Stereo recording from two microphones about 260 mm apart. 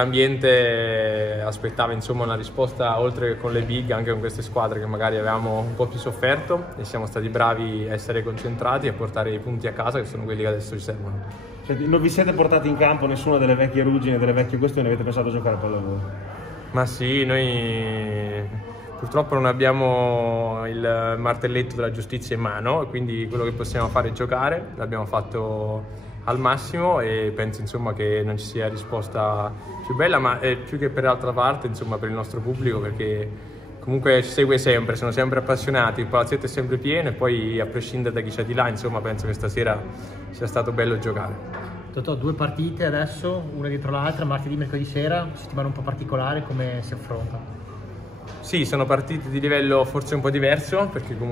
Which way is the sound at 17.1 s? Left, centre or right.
Centre.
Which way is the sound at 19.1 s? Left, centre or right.
Centre.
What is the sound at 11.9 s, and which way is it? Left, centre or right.
A man's voice, left.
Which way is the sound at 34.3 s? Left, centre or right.
Centre.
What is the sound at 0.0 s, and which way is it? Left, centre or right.
A man's voice, centre.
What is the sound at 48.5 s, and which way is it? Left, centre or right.
Speech, centre.